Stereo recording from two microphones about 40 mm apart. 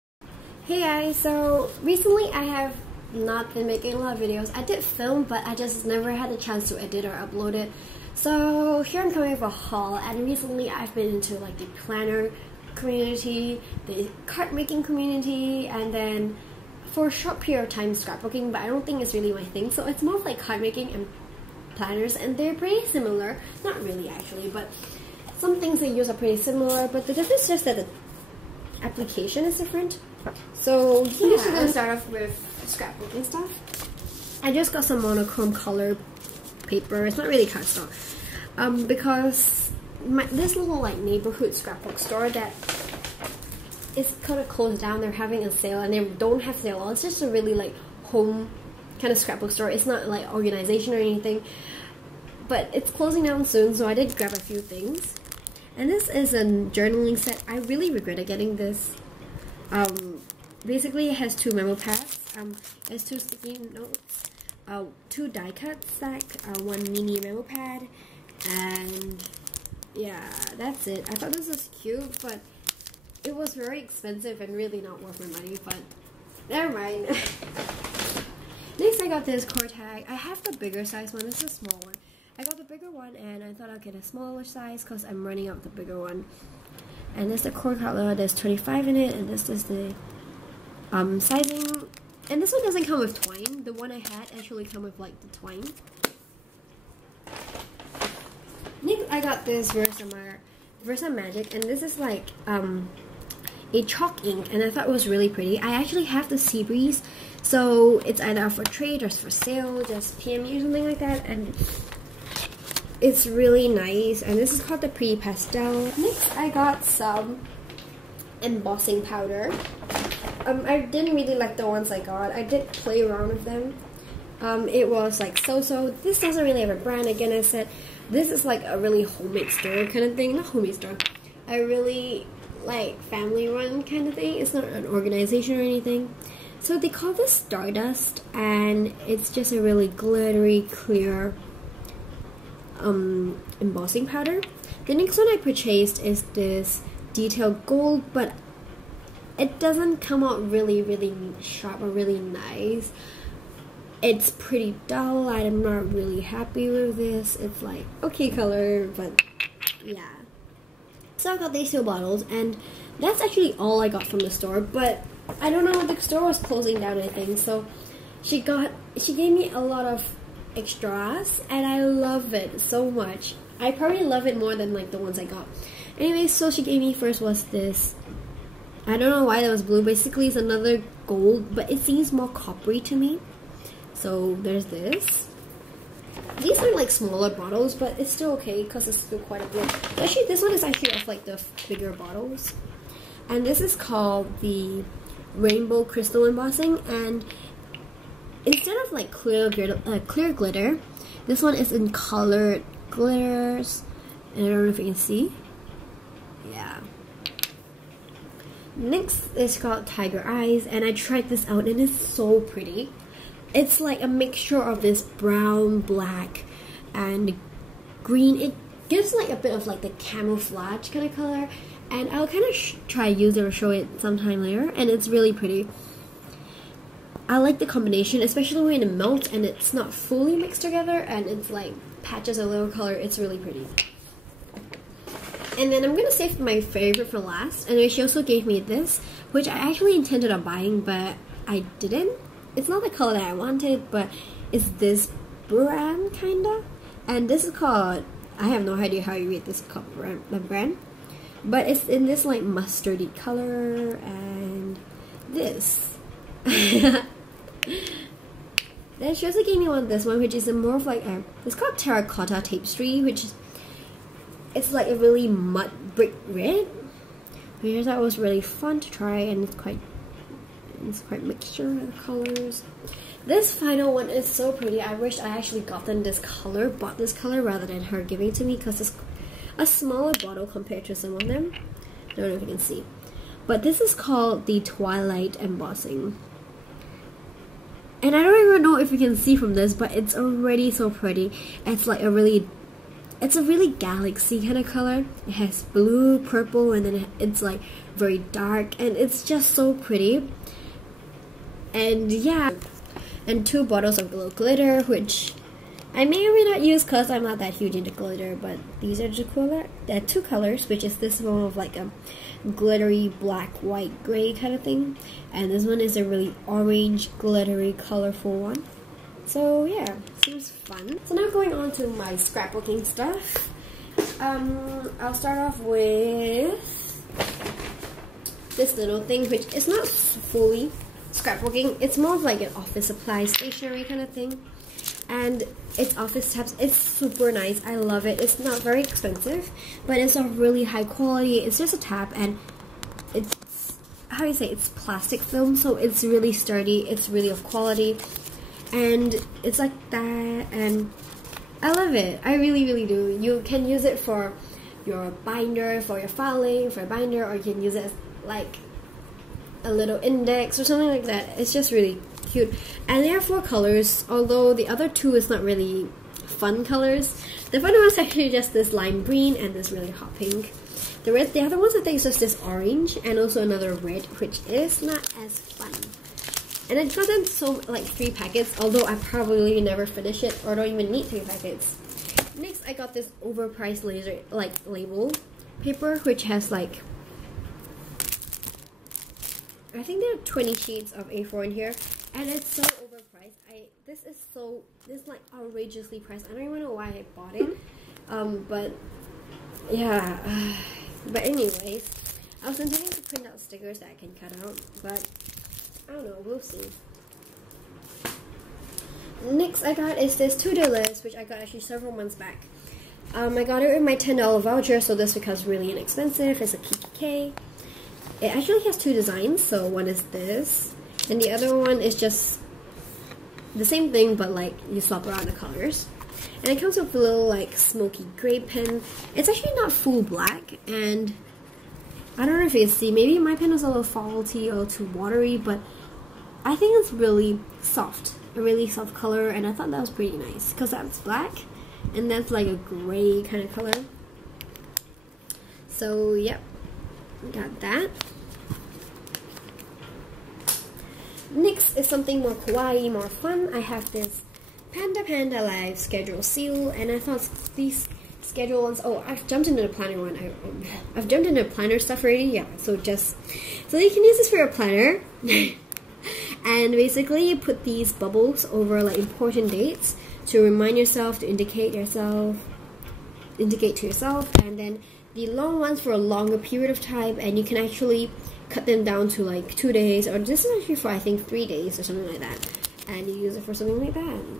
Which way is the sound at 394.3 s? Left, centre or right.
Right.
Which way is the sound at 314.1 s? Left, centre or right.
Right.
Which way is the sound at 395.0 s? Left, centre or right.
Right.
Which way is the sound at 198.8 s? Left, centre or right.
Right.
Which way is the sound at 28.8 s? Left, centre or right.
Right.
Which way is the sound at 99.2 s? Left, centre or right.
Right.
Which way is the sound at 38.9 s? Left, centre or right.
Right.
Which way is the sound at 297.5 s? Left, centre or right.
Right.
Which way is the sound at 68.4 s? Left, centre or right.
Right.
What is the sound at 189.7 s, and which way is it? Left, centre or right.
Speech, right.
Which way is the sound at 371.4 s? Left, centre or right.
Right.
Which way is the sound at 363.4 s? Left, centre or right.
Right.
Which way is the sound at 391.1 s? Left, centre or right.
Right.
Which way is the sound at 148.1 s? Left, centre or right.
Right.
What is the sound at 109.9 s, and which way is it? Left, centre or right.
Speech, right.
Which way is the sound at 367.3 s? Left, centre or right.
Right.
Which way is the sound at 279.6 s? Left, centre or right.
Right.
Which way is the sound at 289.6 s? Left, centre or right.
Right.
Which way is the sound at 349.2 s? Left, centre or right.
Right.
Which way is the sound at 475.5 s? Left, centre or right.
Right.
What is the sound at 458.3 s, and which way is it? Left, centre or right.
Speech, right.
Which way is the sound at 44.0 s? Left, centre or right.
Right.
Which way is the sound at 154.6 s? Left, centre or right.
Right.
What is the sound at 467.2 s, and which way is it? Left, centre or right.
A woman's voice, right.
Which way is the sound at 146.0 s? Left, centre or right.
Right.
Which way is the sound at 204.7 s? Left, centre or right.
Right.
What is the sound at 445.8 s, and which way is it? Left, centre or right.
Speech, right.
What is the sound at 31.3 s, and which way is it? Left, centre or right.
A woman's voice, right.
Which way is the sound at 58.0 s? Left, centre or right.
Right.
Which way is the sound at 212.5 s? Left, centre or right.
Right.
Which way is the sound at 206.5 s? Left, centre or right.
Right.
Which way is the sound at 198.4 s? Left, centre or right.
Right.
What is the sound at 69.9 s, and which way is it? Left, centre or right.
A woman's voice, right.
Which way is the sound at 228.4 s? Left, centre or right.
Right.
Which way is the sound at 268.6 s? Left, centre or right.
Right.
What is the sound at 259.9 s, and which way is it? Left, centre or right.
A woman's voice, right.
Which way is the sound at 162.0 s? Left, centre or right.
Right.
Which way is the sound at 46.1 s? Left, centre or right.
Right.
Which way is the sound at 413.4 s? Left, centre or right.
Right.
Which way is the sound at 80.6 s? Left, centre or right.
Centre.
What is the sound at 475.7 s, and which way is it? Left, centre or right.
Speech, right.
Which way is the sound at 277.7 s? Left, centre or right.
Centre.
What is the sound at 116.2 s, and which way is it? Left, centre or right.
A woman's voice, right.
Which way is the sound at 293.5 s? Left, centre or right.
Right.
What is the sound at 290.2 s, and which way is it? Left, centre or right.
A woman's voice, right.